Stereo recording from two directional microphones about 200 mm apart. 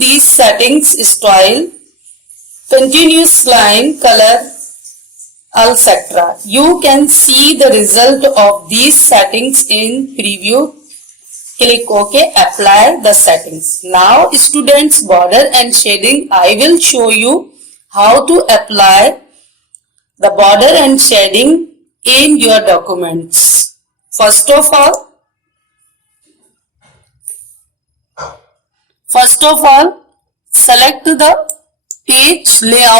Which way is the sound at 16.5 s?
35° right (ahead or behind).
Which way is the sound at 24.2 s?
35° right (ahead or behind).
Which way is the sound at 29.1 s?
35° right (ahead or behind).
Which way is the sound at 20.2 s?
35° right (ahead or behind).